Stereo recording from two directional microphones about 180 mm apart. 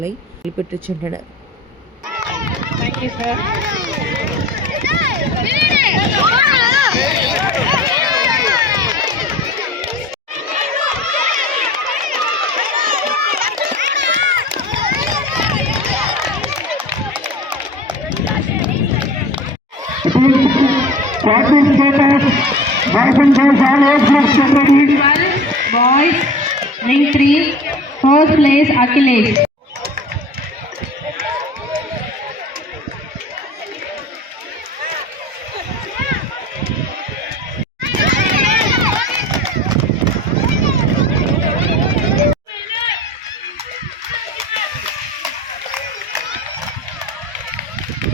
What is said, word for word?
பெற்றுச் சென்றனர். Boys, ring three, first place Akhilesh.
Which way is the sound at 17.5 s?
5° right (ahead or behind).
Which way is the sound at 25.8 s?
35° left (ahead or behind).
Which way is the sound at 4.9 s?
75° right (ahead or behind).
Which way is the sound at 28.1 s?
40° left (ahead or behind).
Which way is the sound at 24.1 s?
20° left (ahead or behind).